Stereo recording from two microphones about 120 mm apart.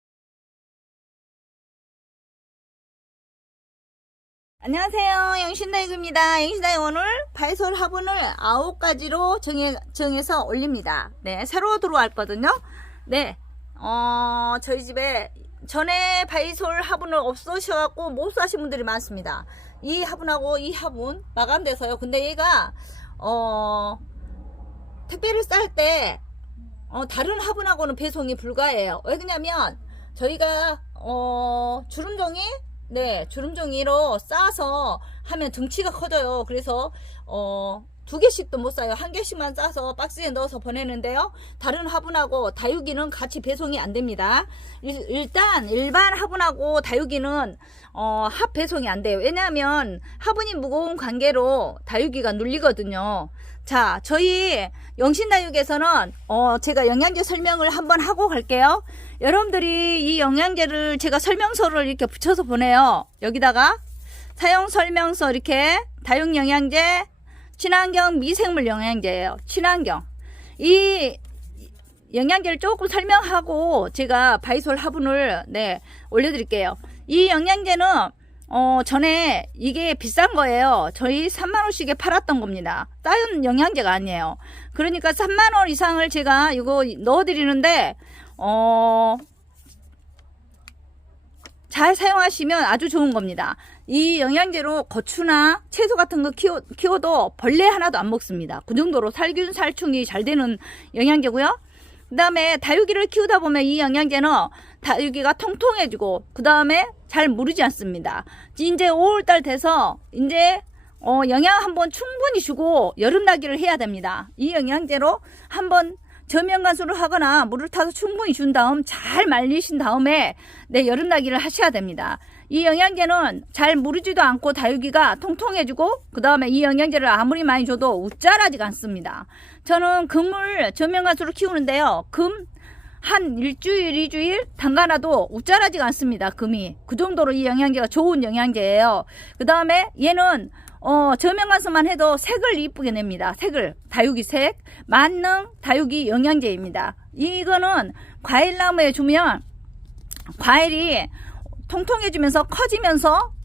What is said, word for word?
안녕하세요, 영신다육입니다. 영신다육 오늘 발솔 화분을 아홉 가지로 정해, 정해서 올립니다. 네, 새로 들어왔거든요. 네, 어, 저희 집에 전에 발솔 화분을 없으셔갖고 못 사신 분들이 많습니다. 이 화분하고 이 화분 마감돼서요. 근데 얘가 어, 택배를 쌀 때 어, 다른 화분하고는 배송이 불가해요. 왜 그러냐면 저희가 어, 주름종이 네, 주름종이로 싸서 하면 등치가 커져요. 그래서 어, 두 개씩도 못 싸요. 한 개씩만 싸서 박스에 넣어서 보내는데요. 다른 화분하고 다육이는 같이 배송이 안 됩니다. 일단 일반 화분하고 다육이는 어, 합 배송이 안 돼요. 왜냐하면 화분이 무거운 관계로 다육이가 눌리거든요. 자, 저희 영신다육에서는 어, 제가 영양제 설명을 한번 하고 갈게요. 여러분들이 이 영양제를 제가 설명서를 이렇게 붙여서 보내요. 여기다가 사용 설명서 이렇게 다육 영양제 친환경 미생물 영양제예요. 친환경. 이 영양제를 조금 설명하고 제가 바이솔 화분을 네, 올려드릴게요. 이 영양제는 어, 전에 이게 비싼 거예요. 저희 삼만 원씩에 팔았던 겁니다. 다른 영양제가 아니에요. 그러니까 삼만 원 이상을 제가 이거 넣어드리는데 어, 잘 사용하시면 아주 좋은 겁니다. 이 영양제로 고추나 채소 같은 거 키워, 키워도 벌레 하나도 안 먹습니다. 그 정도로 살균 살충이 잘 되는 영양제고요. 그 다음에 다육이를 키우다 보면 이 영양제는 다육이가 통통해지고 그 다음에 잘 무르지 않습니다. 이제 오월달 돼서 이제 어, 영양 한번 충분히 주고 여름 나기를 해야 됩니다. 이 영양제로 한번 저면관수를 하거나 물을 타서 충분히 준 다음 잘 말리신 다음에 네, 여름 나기를 하셔야 됩니다. 이 영양제는 잘 무르지도 않고 다육이가 통통해지고 그 다음에 이 영양제를 아무리 많이 줘도 웃자라지가 않습니다. 저는 금을 저면관수로 키우는데요. 금 한 일주일 이주일 담가놔도 웃자라지가 않습니다. 금이 그 정도로 이 영양제가 좋은 영양제예요. 그 다음에 얘는 어, 저면관수만 해도 색을 이쁘게 냅니다. 색을 다육이 색 만능 다육이 영양제입니다. 이거는 과일나무에 주면 과일이 통통해지면서 커지면서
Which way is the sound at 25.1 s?
40° left (ahead or behind).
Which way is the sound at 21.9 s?
50° left (ahead or behind).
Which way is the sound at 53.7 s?
Centre (ahead or behind).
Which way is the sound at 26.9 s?
45° left (ahead or behind).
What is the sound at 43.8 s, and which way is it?
A woman's voice, 45° left (ahead or behind).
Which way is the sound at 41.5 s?
40° left (ahead or behind).